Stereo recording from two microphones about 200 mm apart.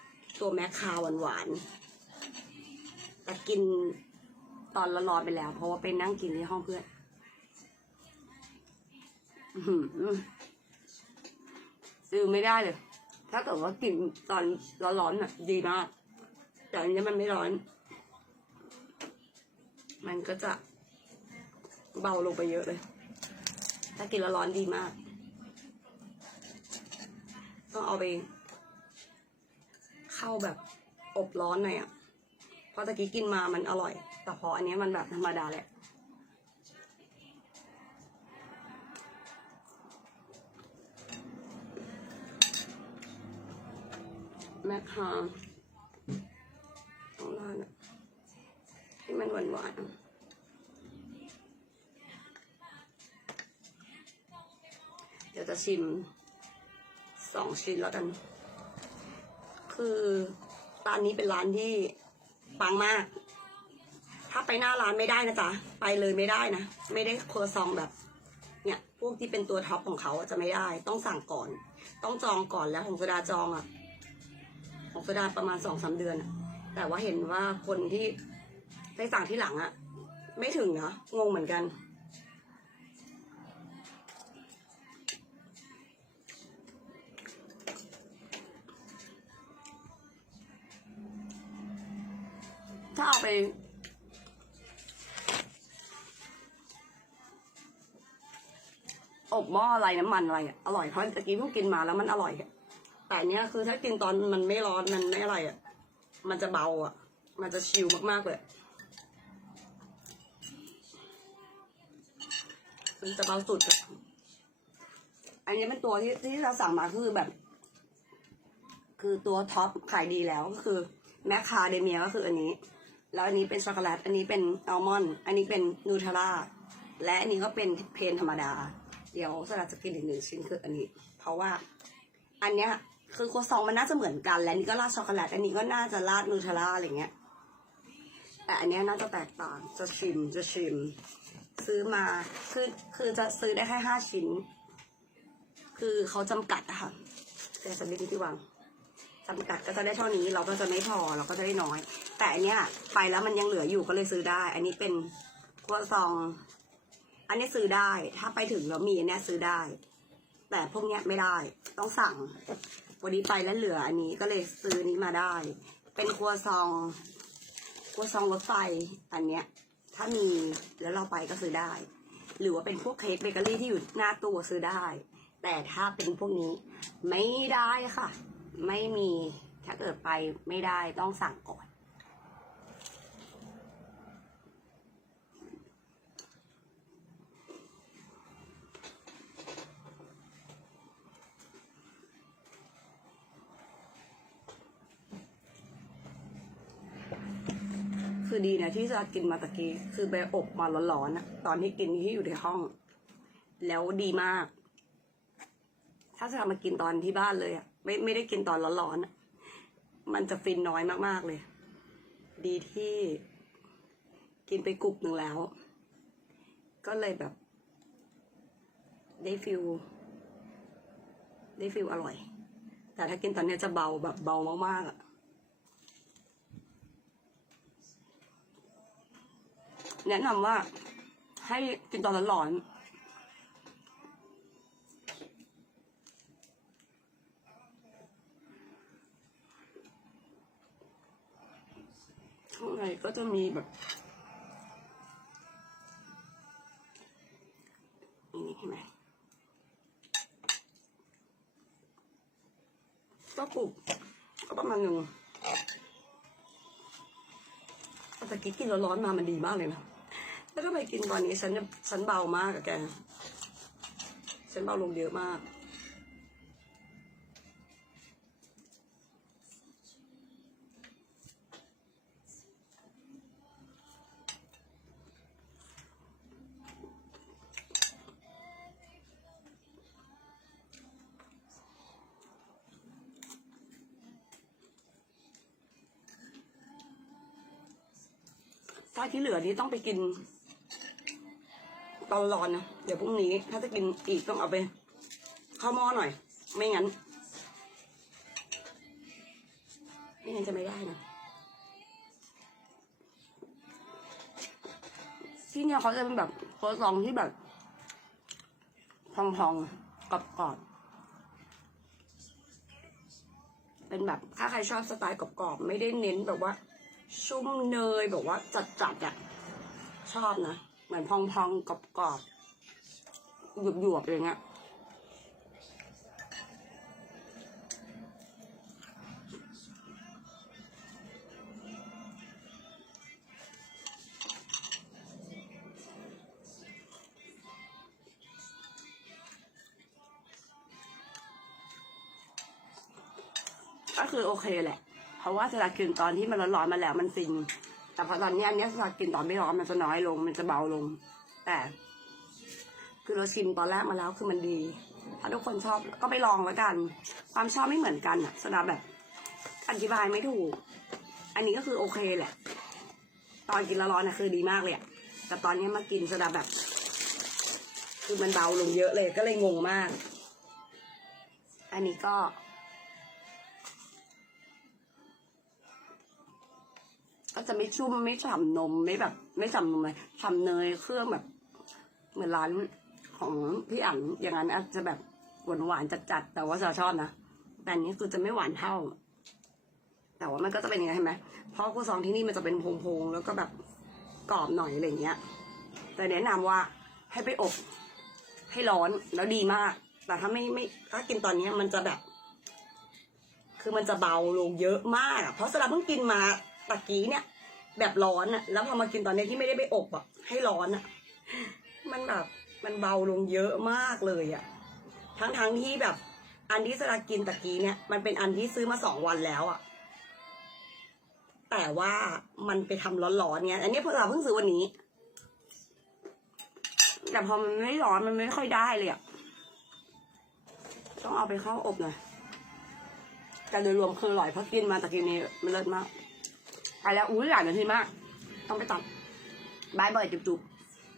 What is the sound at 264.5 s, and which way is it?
Speech, 5° right (ahead or behind).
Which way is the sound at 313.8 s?
5° right (ahead or behind).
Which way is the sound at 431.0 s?
10° right (ahead or behind).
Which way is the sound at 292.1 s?
10° right (ahead or behind).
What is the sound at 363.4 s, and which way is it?
A woman's voice, 10° right (ahead or behind).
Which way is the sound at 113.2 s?
10° right (ahead or behind).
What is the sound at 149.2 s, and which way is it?
Speech, 10° right (ahead or behind).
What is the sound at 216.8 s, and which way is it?
Speech, 10° right (ahead or behind).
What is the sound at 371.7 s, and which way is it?
A woman's voice, 10° right (ahead or behind).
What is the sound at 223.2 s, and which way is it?
Speech, 5° right (ahead or behind).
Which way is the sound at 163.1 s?
10° right (ahead or behind).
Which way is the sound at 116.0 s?
15° right (ahead or behind).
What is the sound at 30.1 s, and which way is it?
A woman's voice, 10° right (ahead or behind).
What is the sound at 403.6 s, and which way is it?
Speech, 10° right (ahead or behind).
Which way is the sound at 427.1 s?
10° right (ahead or behind).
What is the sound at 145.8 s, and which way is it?
Speech, 5° right (ahead or behind).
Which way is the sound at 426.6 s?
15° left (ahead or behind).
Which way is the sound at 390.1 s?
10° right (ahead or behind).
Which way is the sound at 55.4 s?
5° right (ahead or behind).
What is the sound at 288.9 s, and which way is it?
A woman's voice, 5° right (ahead or behind).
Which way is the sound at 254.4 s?
10° right (ahead or behind).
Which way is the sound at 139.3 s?
10° right (ahead or behind).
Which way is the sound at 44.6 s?
10° right (ahead or behind).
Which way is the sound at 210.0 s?
5° right (ahead or behind).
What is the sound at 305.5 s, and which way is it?
A woman's voice, 5° right (ahead or behind).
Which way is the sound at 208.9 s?
10° right (ahead or behind).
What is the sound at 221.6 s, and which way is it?
Speech, 5° right (ahead or behind).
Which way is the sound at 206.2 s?
10° right (ahead or behind).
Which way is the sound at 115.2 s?
15° right (ahead or behind).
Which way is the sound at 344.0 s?
10° right (ahead or behind).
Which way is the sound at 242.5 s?
10° right (ahead or behind).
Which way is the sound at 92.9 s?
10° right (ahead or behind).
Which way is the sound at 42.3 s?
20° left (ahead or behind).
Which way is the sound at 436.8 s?
10° right (ahead or behind).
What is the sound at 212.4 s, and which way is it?
Speech, 5° right (ahead or behind).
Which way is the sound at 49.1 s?
10° right (ahead or behind).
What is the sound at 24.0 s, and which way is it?
Speech, 5° right (ahead or behind).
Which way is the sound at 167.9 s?
15° right (ahead or behind).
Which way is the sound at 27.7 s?
10° right (ahead or behind).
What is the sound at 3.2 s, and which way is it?
Speech, 5° right (ahead or behind).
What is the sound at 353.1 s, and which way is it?
A woman's voice, 10° right (ahead or behind).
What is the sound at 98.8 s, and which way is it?
Speech, 5° right (ahead or behind).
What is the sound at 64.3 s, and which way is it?
A woman's voice, 10° right (ahead or behind).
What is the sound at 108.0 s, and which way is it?
Speech, 10° right (ahead or behind).